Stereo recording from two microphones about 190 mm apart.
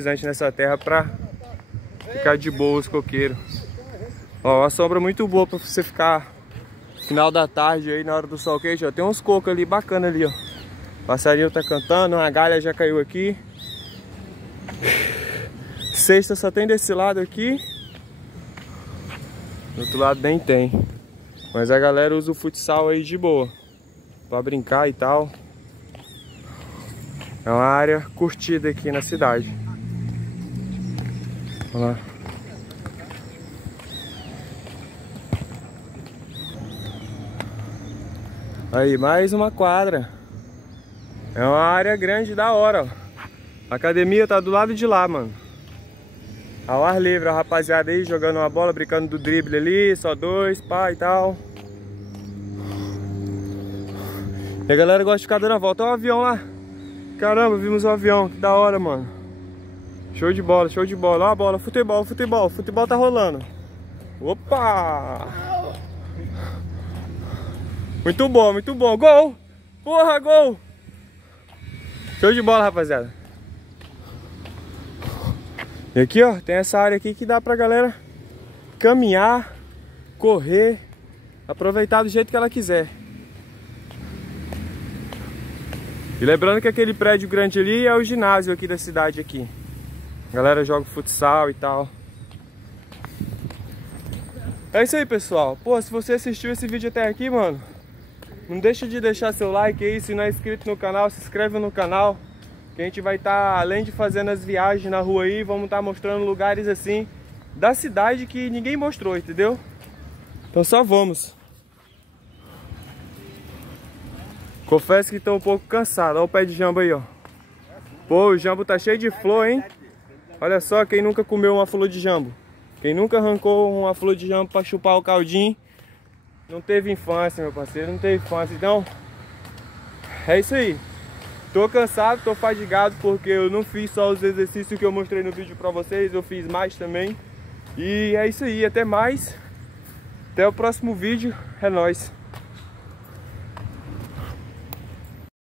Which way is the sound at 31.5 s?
5° left (ahead or behind).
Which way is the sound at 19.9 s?
10° left (ahead or behind).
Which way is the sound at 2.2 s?
5° left (ahead or behind).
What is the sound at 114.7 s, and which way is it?
Speech, 15° left (ahead or behind).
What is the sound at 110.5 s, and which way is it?
Speech, 50° left (ahead or behind).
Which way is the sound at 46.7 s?
15° left (ahead or behind).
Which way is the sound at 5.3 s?
20° left (ahead or behind).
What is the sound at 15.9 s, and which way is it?
Speech, 15° left (ahead or behind).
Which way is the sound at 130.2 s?
Centre (ahead or behind).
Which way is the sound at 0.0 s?
10° left (ahead or behind).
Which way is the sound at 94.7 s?
Centre (ahead or behind).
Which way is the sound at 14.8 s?
35° left (ahead or behind).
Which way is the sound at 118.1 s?
10° left (ahead or behind).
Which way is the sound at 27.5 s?
5° left (ahead or behind).